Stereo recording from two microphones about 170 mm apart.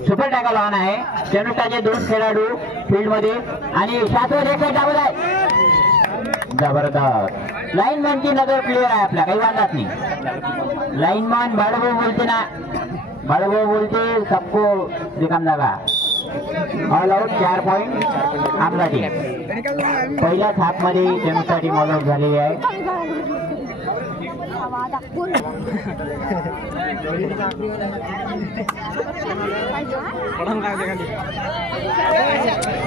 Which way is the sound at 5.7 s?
70° left (ahead or behind).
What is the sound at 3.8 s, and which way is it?
A man's voice, 20° left (ahead or behind).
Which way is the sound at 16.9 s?
15° left (ahead or behind).